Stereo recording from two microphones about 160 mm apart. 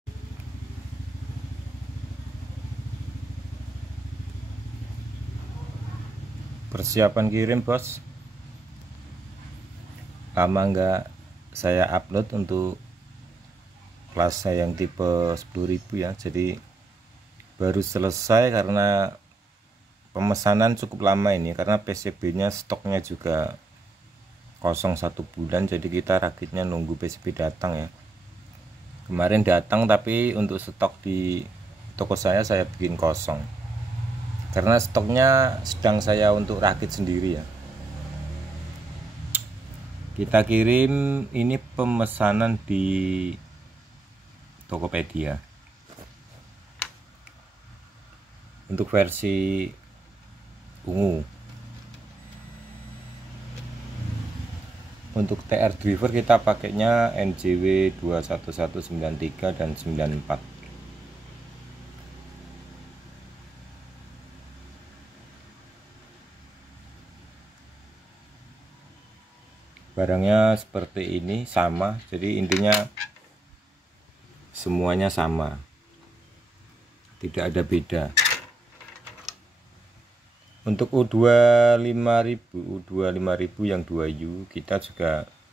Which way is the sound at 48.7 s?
10° right (ahead or behind).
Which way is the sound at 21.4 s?
20° right (ahead or behind).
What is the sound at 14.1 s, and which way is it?
Speech, 20° right (ahead or behind).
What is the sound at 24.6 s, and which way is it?
Speech, 20° right (ahead or behind).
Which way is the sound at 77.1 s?
5° right (ahead or behind).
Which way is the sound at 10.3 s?
15° right (ahead or behind).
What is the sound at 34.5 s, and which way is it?
Speech, 20° right (ahead or behind).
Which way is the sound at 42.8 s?
10° right (ahead or behind).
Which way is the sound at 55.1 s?
10° right (ahead or behind).